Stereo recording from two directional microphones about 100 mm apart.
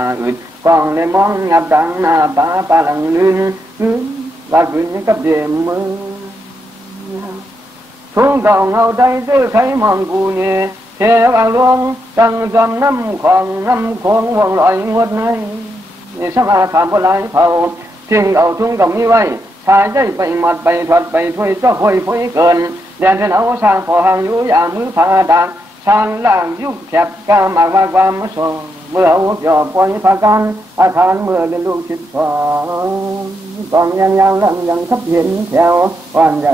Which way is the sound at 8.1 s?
25° right (ahead or behind).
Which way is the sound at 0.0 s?
25° right (ahead or behind).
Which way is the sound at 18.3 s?
30° right (ahead or behind).